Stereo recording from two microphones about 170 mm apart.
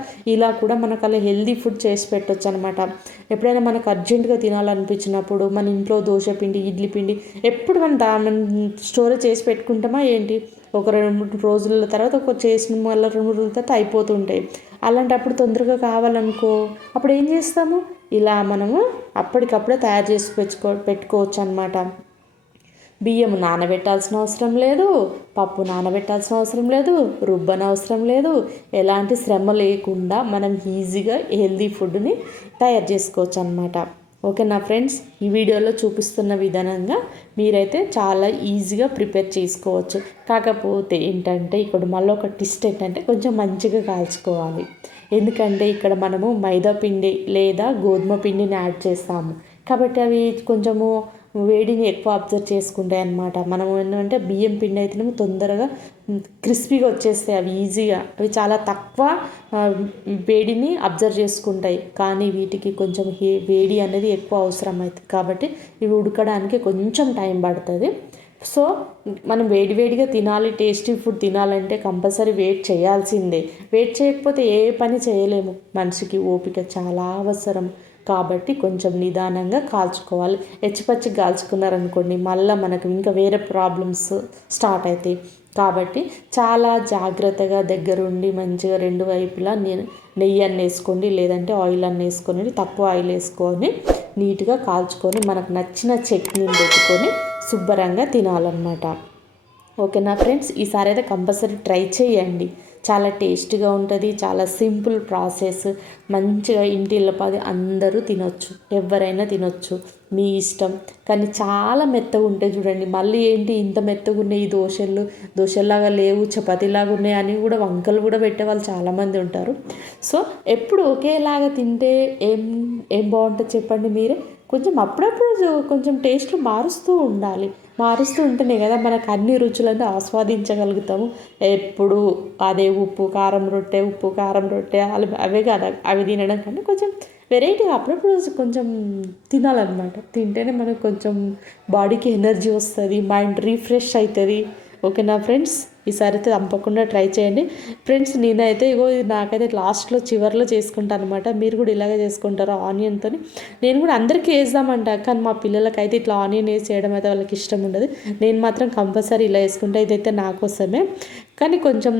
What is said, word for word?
ఇలా కూడా మనకు అలా హెల్దీ ఫుడ్ చేసి పెట్టవచ్చు అనమాట. ఎప్పుడైనా మనకు అర్జెంటుగా తినాలనిపించినప్పుడు మన ఇంట్లో దోశ పిండి, ఇడ్లీ పిండి ఎప్పుడు మనం దా స్టోరేజ్ చేసి పెట్టుకుంటామా ఏంటి, ఒక రెండు మూడు రోజుల తర్వాత ఒక చేసిన మళ్ళీ రెండు మూడు రోజుల తర్వాత అయిపోతుంటాయి. అలాంటప్పుడు తొందరగా కావాలనుకో అప్పుడు ఏం చేస్తాము, ఇలా మనము అప్పటికప్పుడే తయారు చేసి పెట్టుకో పెట్టుకోవచ్చు అనమాట. బియ్యం నానబెట్టాల్సిన అవసరం లేదు, పప్పు నానబెట్టాల్సిన అవసరం లేదు, రుబ్బన అవసరం లేదు. ఎలాంటి శ్రమ లేకుండా మనం ఈజీగా హెల్దీ ఫుడ్ని తయారు చేసుకోవచ్చు అనమాట. ఓకేనా ఫ్రెండ్స్, ఈ వీడియోలో చూపిస్తున్న విధానంగా మీరైతే చాలా ఈజీగా ప్రిపేర్ చేసుకోవచ్చు. కాకపోతే ఏంటంటే ఇక్కడ మళ్ళీ ఒక ట్విస్ట్ ఏంటంటే కొంచెం మంచిగా కాల్చుకోవాలి. ఎందుకంటే ఇక్కడ మనము మైదా పిండి లేదా గోధుమ పిండిని యాడ్ చేస్తాము కాబట్టి అవి కొంచెము వేడిని ఎక్కువ అబ్జర్వ్ చేసుకుంటాయి అన్నమాట. మనం ఏంటంటే బియ్యం పిండి అయితేనేమో తొందరగా క్రిస్పీగా వచ్చేస్తాయి అవి ఈజీగా, అవి చాలా తక్కువ వేడిని అబ్జర్వ్ చేసుకుంటాయి. కానీ వీటికి కొంచెం వేడి అనేది ఎక్కువ అవసరం అవుతుంది కాబట్టి ఇవి ఉడకడానికి కొంచెం టైం పడుతుంది. సో మనం వేడివేడిగా తినాలి, టేస్టీ ఫుడ్ తినాలంటే కంపల్సరీ వెయిట్ చేయాల్సిందే. వెయిట్ చేయకపోతే ఏ పని చేయలేము, మనిషికి ఓపిక చాలా అవసరం. కాబట్టి కొంచెం నిదానంగా కాల్చుకోవాలి. ఎచ్చిపచ్చి కాల్చుకున్నారనుకోండి మళ్ళీ మనకు ఇంకా వేరే ప్రాబ్లమ్స్ స్టార్ట్ అవుతాయి. కాబట్టి చాలా జాగ్రత్తగా దగ్గరుండి మంచిగా రెండు వైపులా నెయ్యి అన్న వేసుకోండి, లేదంటే ఆయిల్ అన్న వేసుకొని తక్కువ ఆయిల్ వేసుకొని నీట్గా కాల్చుకొని మనకు నచ్చిన చట్నీని పెట్టుకొని శుభ్రంగా తినాలన్నమాట. ఓకేనా ఫ్రెండ్స్, ఈసారి అయితే కంపల్సరీ ట్రై చేయండి. చాలా టేస్టీగా ఉంటుంది, చాలా సింపుల్ ప్రాసెస్, మంచిగా ఇంటిల్లపాది అందరూ తినొచ్చు, ఎవరైనా తినొచ్చు, మీ ఇష్టం. కానీ చాలా మెత్తగా ఉంటాయి చూడండి. మళ్ళీ ఏంటి ఇంత మెత్తగా ఉన్నాయి ఈ దోశలు, దోశలాగా లేవు, చపాతీలాగా ఉన్నాయి అని కూడా వంకలు కూడా పెట్టే వాళ్ళు చాలామంది ఉంటారు. సో ఎప్పుడు ఒకేలాగా తింటే ఏం ఏం బాగుంటుంది చెప్పండి మీరే. కొంచెం అప్పుడప్పుడు కొంచెం టేస్ట్ మారుస్తూ ఉండాలి. మారుస్తూ ఉంటేనే కదా మనకు అన్ని రుచులను ఆస్వాదించగలుగుతాము. ఎప్పుడు అదే ఉప్పు కారం రొట్టె ఉప్పు కారం రొట్టె అవి అవే కదా అవి తినడం కంటే కొంచెం వెరైటీగా అప్పుడప్పుడు కొంచెం తినాలన్నమాట. తింటేనే మనకు కొంచెం బాడీకి ఎనర్జీ వస్తుంది, మైండ్ రీఫ్రెష్ అవుతుంది. ఓకేనా ఫ్రెండ్స్, ఈసారి అయితే తప్పకుండా ట్రై చేయండి ఫ్రెండ్స్. నేనైతే ఇగో నాకైతే లాస్ట్లో చివరిలో చేసుకుంటాను అనమాట. మీరు కూడా ఇలాగే చేసుకుంటారు ఆనియన్తో. నేను కూడా అందరికీ వేద్దామంట, కానీ మా పిల్లలకైతే ఇట్లా ఆనియన్ వేసి చేయడం అయితే వాళ్ళకి ఇష్టం ఉండదు. నేను మాత్రం కంపల్సరీ ఇలా వేసుకుంటే ఇదైతే నా కోసమే. కానీ కొంచెం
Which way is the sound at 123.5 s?
10° right (ahead or behind).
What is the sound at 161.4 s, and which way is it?
A woman's voice, centre (ahead or behind).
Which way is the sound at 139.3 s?
10° right (ahead or behind).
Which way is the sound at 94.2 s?
10° right (ahead or behind).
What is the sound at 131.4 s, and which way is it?
Speech, 10° right (ahead or behind).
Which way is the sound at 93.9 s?
Centre (ahead or behind).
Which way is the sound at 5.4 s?
15° right (ahead or behind).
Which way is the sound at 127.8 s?
10° right (ahead or behind).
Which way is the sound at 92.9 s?
10° right (ahead or behind).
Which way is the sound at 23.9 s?
10° right (ahead or behind).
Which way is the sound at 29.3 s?
45° right (ahead or behind).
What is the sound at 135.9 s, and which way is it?
A woman's voice, 45° right (ahead or behind).